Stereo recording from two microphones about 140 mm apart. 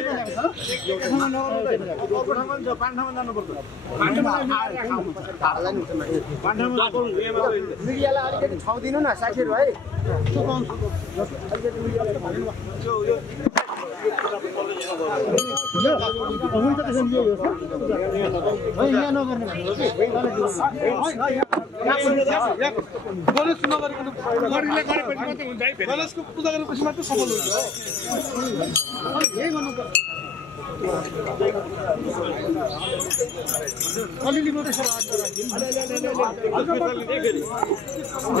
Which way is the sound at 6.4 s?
40° left (ahead or behind).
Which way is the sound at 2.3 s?
40° left (ahead or behind).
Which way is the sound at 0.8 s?
25° left (ahead or behind).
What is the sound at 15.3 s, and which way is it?
Speech, 20° left (ahead or behind).